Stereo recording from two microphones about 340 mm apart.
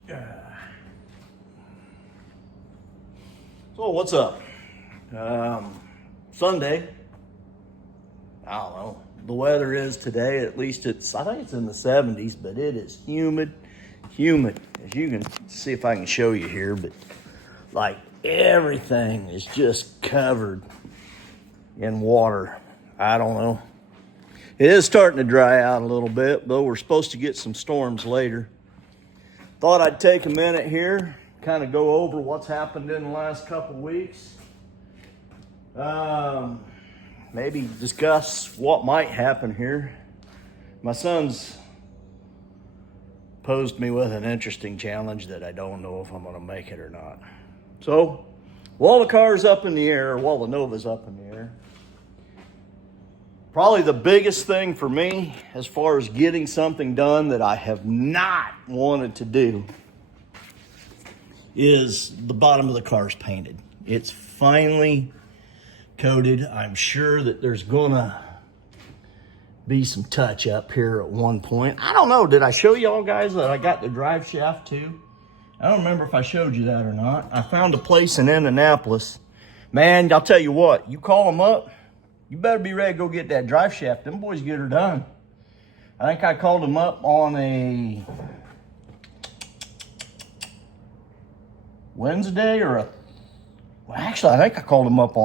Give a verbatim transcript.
So what's up? Um, Sunday. I don't know. The weather is today, at least it's, I think it's in the seventies, but it is humid, humid. As you can see if I can show you here, but like everything is just covered in water. I don't know. It is starting to dry out a little bit, though we're supposed to get some storms later. Thought I'd take a minute here, kind of go over what's happened in the last couple weeks. Um, maybe discuss what might happen here. My son's posed me with an interesting challenge that I don't know if I'm going to make it or not. So, while the car's up in the air, while the Nova's up in the air, probably the biggest thing for me as far as getting something done that I have not wanted to do is the bottom of the car's painted. It's finally coated. I'm sure that there's gonna be some touch up here at one point. I don't know, did I show y'all guys that I got the drive shaft too? I don't remember if I showed you that or not. I found a place in Indianapolis. Man, I'll tell you what, you call them up, you better be ready to go get that drive shaft. Them boys get her done. I think I called them up on a Wednesday or a, well, actually, I think I called them up on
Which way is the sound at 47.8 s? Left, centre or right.
Centre.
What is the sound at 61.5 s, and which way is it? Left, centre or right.
Speech, right.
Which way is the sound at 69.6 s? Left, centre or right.
Centre.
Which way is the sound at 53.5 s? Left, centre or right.
Centre.